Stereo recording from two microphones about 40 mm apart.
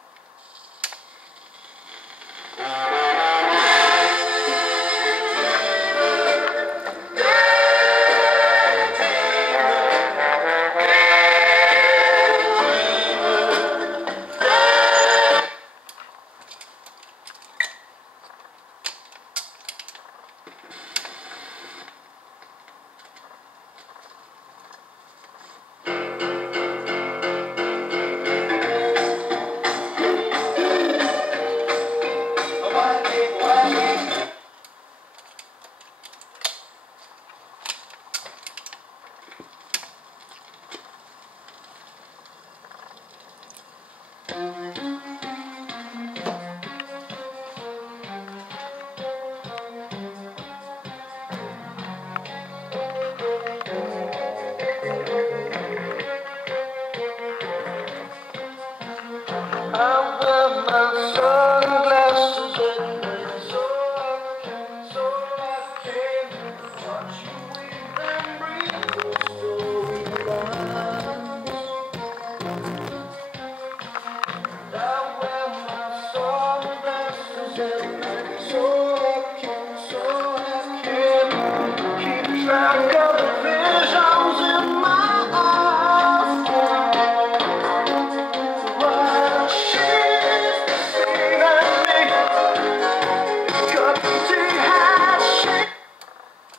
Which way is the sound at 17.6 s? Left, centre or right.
Right.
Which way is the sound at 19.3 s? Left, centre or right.
Right.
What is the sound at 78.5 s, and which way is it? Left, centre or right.
Music, right.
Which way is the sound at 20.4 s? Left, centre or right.
Right.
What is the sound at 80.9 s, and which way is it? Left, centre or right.
Music, right.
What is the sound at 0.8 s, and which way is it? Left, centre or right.
Tick-tock, right.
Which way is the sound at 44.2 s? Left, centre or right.
Right.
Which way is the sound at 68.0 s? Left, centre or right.
Right.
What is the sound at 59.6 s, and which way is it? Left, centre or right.
Music, right.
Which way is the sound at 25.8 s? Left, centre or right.
Right.